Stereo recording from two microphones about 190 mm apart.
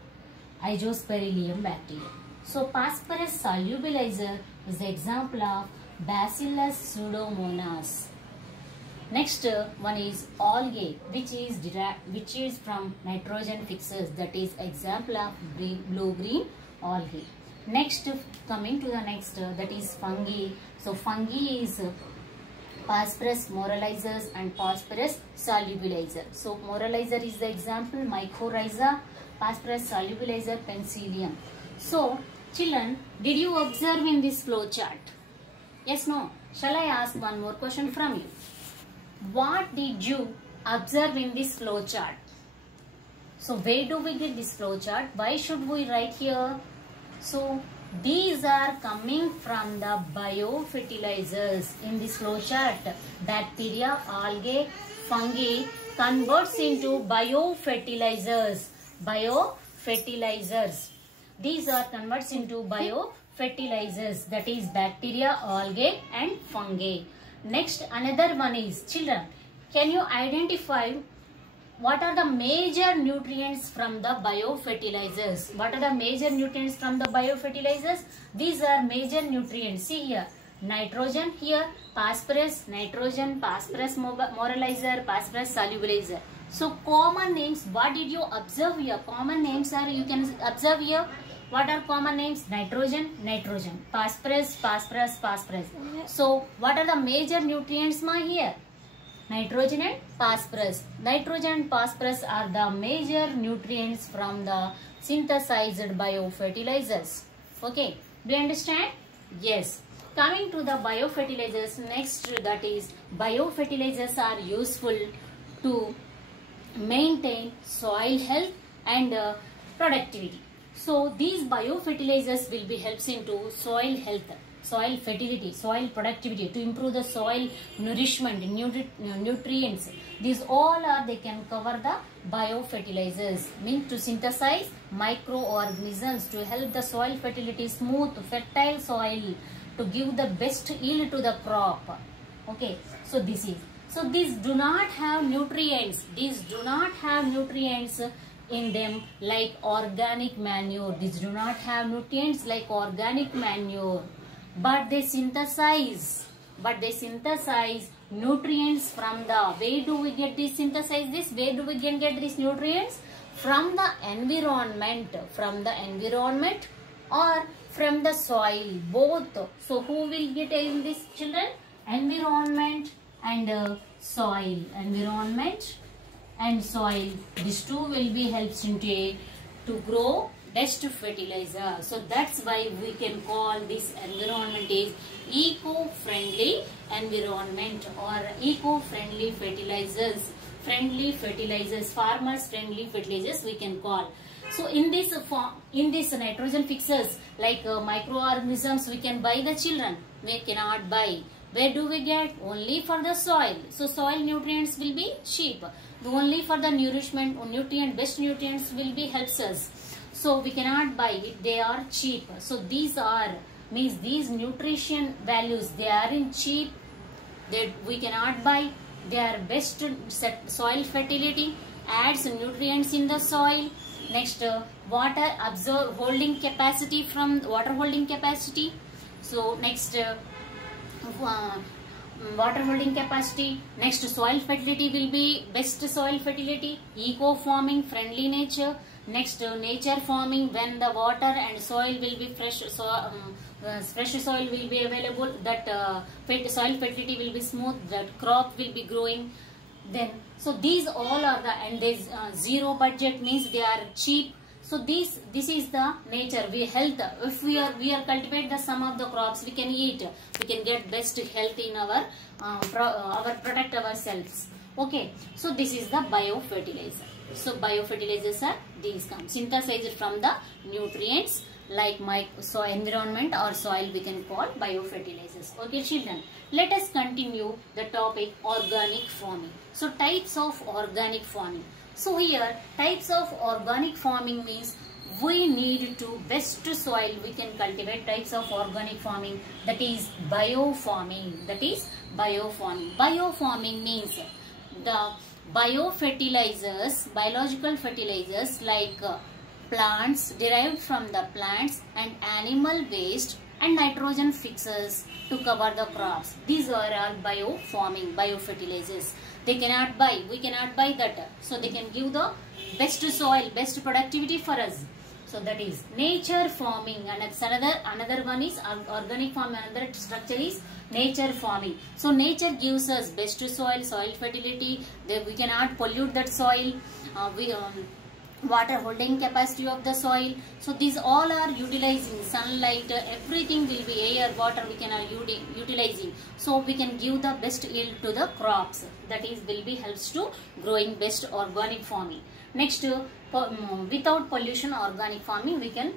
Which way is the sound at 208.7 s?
25° left (ahead or behind).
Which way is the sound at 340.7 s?
20° left (ahead or behind).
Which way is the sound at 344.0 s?
15° left (ahead or behind).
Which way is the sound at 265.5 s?
20° left (ahead or behind).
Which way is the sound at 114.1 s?
20° left (ahead or behind).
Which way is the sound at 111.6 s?
20° left (ahead or behind).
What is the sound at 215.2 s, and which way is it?
A woman's voice, 15° left (ahead or behind).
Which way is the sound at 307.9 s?
20° left (ahead or behind).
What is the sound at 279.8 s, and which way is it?
A woman's voice, 20° left (ahead or behind).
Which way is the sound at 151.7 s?
20° left (ahead or behind).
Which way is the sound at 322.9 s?
20° left (ahead or behind).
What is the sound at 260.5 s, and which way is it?
A woman's voice, 25° left (ahead or behind).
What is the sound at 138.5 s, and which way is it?
A woman's voice, 15° left (ahead or behind).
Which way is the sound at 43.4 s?
15° left (ahead or behind).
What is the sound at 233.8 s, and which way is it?
A woman's voice, 15° left (ahead or behind).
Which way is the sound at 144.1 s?
20° left (ahead or behind).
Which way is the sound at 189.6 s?
25° left (ahead or behind).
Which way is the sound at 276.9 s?
20° left (ahead or behind).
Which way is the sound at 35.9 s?
20° left (ahead or behind).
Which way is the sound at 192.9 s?
30° left (ahead or behind).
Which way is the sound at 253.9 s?
20° left (ahead or behind).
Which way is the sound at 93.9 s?
10° left (ahead or behind).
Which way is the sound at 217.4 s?
20° left (ahead or behind).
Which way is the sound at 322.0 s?
20° left (ahead or behind).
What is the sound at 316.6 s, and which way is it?
A woman's voice, 20° left (ahead or behind).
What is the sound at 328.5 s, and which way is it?
A woman's voice, 15° left (ahead or behind).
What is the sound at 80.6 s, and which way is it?
A woman's voice, 20° left (ahead or behind).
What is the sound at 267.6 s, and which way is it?
A woman's voice, 20° left (ahead or behind).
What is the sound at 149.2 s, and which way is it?
A woman's voice, 25° left (ahead or behind).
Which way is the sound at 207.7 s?
20° left (ahead or behind).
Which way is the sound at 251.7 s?
20° left (ahead or behind).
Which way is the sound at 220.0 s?
20° left (ahead or behind).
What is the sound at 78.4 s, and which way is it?
A woman's voice, 20° left (ahead or behind).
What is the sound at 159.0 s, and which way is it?
A woman's voice, 15° left (ahead or behind).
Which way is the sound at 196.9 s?
20° left (ahead or behind).